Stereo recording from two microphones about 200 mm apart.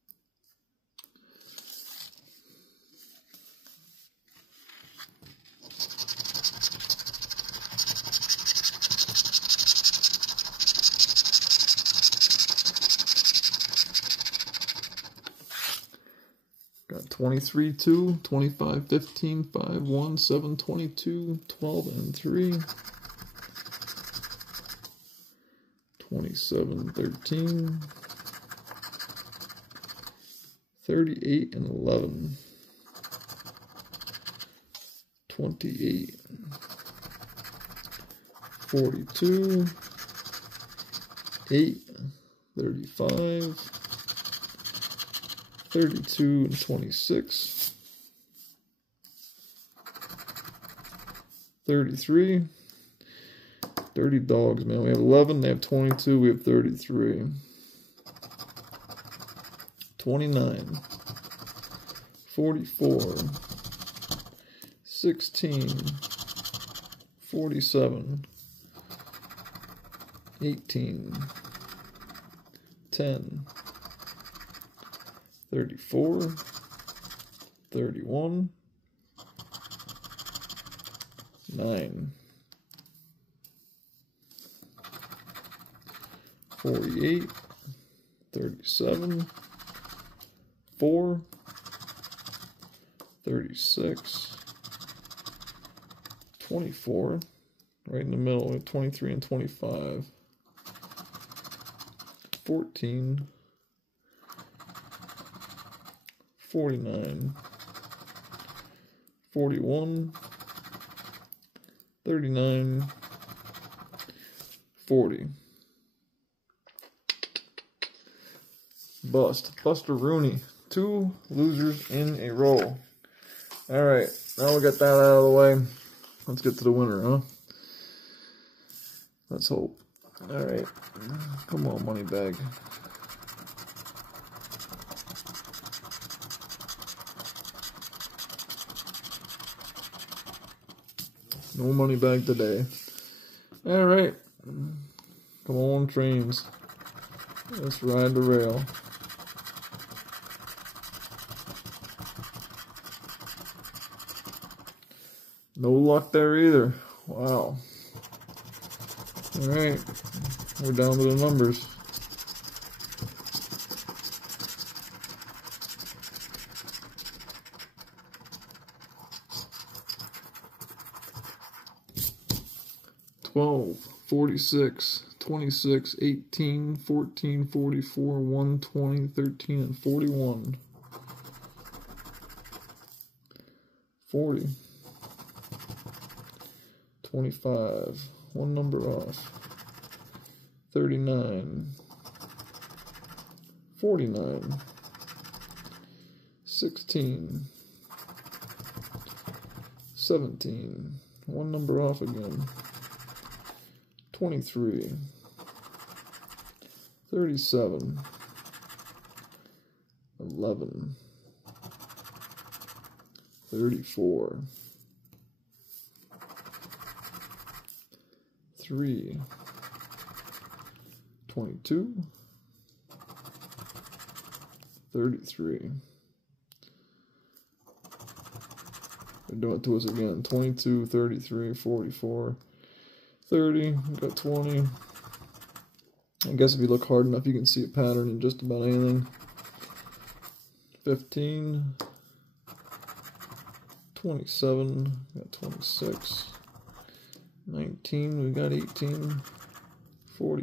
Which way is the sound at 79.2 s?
85° left.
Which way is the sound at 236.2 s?
30° left (ahead or behind).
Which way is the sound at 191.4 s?
35° left (ahead or behind).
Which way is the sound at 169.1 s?
40° left (ahead or behind).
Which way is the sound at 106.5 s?
40° left (ahead or behind).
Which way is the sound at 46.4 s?
35° left (ahead or behind).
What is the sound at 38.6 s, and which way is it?
Speech, 35° left (ahead or behind).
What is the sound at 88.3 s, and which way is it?
Speech, 35° left (ahead or behind).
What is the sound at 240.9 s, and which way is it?
Speech, 30° left (ahead or behind).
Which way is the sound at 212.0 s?
35° left (ahead or behind).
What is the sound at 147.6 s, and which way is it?
Speech, 55° left (ahead or behind).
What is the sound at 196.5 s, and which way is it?
Speech, 30° left (ahead or behind).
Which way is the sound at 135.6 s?
15° left (ahead or behind).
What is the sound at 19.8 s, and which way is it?
Speech, 35° left (ahead or behind).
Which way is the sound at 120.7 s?
20° left (ahead or behind).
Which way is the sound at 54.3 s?
30° left (ahead or behind).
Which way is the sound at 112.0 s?
35° left (ahead or behind).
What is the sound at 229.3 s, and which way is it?
Speech, 30° left (ahead or behind).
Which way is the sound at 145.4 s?
25° left (ahead or behind).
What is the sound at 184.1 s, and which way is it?
Speech, 35° left (ahead or behind).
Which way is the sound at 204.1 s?
30° left (ahead or behind).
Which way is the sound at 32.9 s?
15° left (ahead or behind).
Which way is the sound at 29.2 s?
15° left (ahead or behind).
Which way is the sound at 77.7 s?
30° left (ahead or behind).